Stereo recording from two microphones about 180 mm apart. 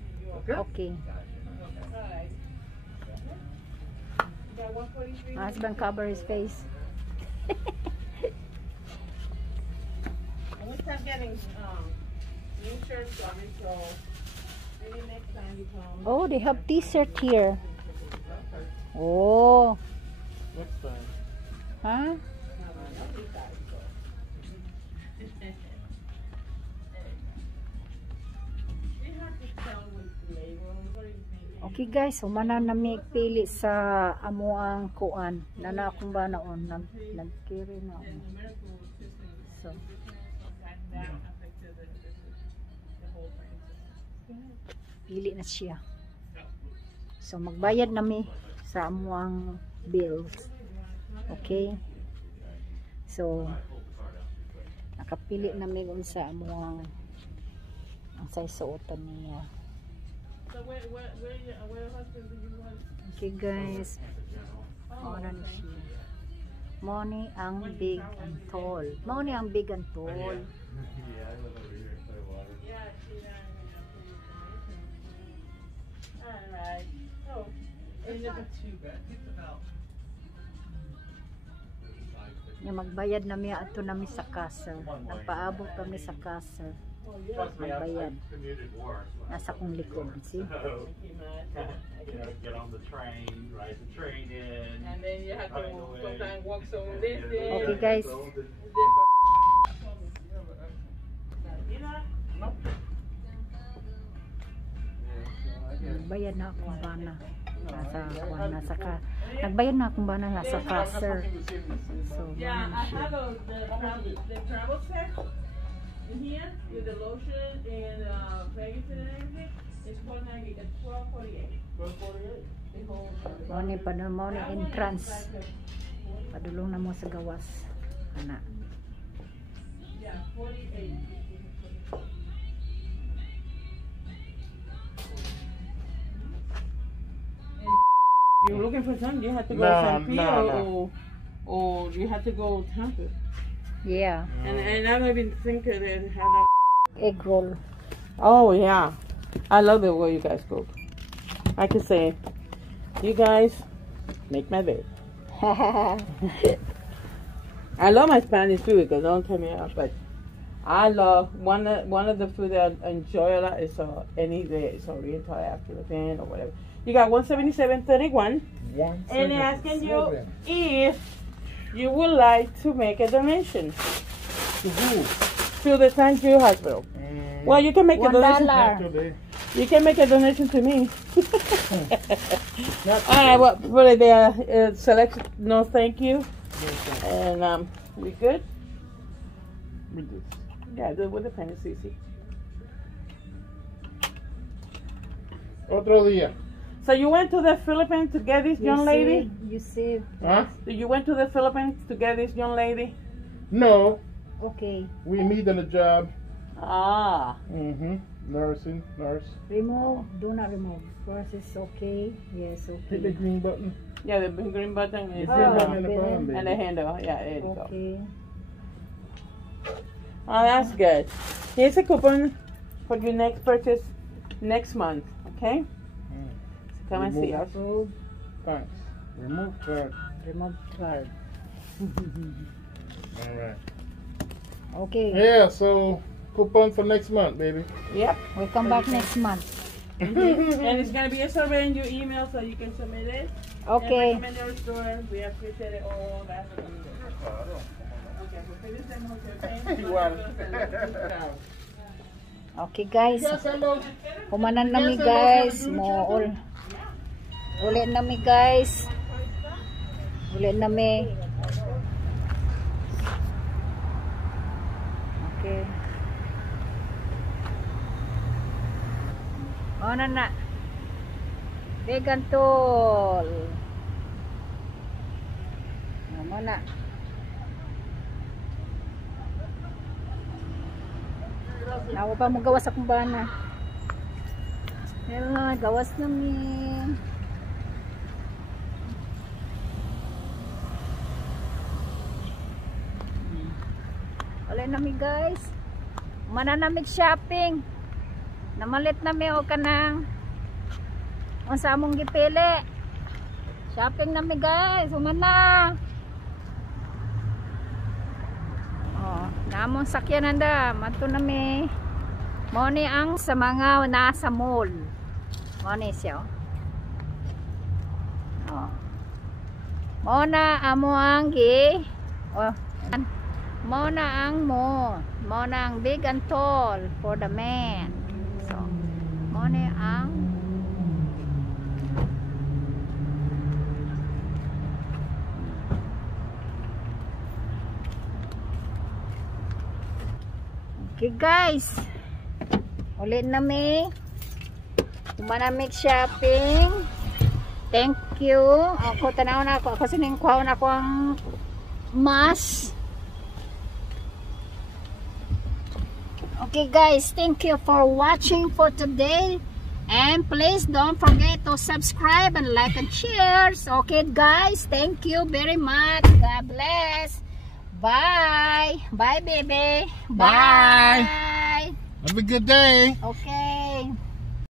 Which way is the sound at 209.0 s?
65° left (ahead or behind).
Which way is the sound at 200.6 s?
5° left (ahead or behind).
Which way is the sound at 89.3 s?
5° right (ahead or behind).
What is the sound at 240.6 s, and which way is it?
Speech, 25° left (ahead or behind).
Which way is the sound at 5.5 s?
5° right (ahead or behind).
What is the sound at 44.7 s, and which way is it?
Speech, centre (ahead or behind).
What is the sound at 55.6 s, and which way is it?
Speech, 25° right (ahead or behind).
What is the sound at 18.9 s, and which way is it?
Speech, 40° right (ahead or behind).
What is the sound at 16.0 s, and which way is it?
Speech, 20° right (ahead or behind).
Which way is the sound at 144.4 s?
90° right.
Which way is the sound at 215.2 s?
60° left (ahead or behind).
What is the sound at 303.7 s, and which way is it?
Speech, 20° right (ahead or behind).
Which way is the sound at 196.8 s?
10° left (ahead or behind).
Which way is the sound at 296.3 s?
15° right (ahead or behind).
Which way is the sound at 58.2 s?
20° right (ahead or behind).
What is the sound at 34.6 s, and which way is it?
Speech, 5° right (ahead or behind).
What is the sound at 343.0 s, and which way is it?
Speech, 10° left (ahead or behind).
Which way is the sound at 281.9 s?
10° right (ahead or behind).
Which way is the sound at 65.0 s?
15° right (ahead or behind).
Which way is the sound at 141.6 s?
30° right (ahead or behind).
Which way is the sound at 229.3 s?
50° left (ahead or behind).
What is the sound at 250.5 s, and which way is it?
Speech, 5° left (ahead or behind).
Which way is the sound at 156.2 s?
30° left (ahead or behind).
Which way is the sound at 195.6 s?
70° left (ahead or behind).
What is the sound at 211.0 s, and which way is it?
Speech, 65° left (ahead or behind).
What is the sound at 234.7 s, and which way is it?
Speech, 45° left (ahead or behind).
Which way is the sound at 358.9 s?
Centre (ahead or behind).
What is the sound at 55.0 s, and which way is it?
Speech, 10° right (ahead or behind).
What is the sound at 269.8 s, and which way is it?
Speech, 10° right (ahead or behind).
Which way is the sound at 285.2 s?
15° right (ahead or behind).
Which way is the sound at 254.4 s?
Centre (ahead or behind).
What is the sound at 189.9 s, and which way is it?
Speech, 70° left (ahead or behind).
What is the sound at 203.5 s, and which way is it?
A woman's voice, 55° left (ahead or behind).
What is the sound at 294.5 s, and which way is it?
Speech, 15° right (ahead or behind).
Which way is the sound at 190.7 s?
10° left (ahead or behind).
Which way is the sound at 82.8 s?
5° left (ahead or behind).